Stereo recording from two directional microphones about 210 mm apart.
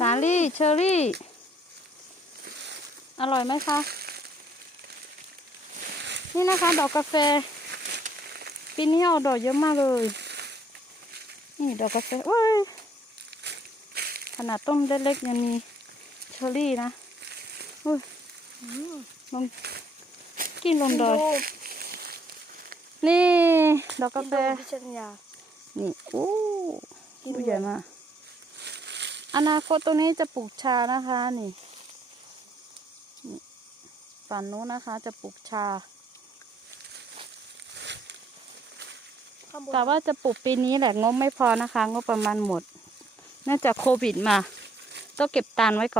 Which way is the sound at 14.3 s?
15° left (ahead or behind).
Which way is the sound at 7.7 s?
55° right (ahead or behind).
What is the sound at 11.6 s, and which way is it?
Speech, 35° left (ahead or behind).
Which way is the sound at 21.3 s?
45° right (ahead or behind).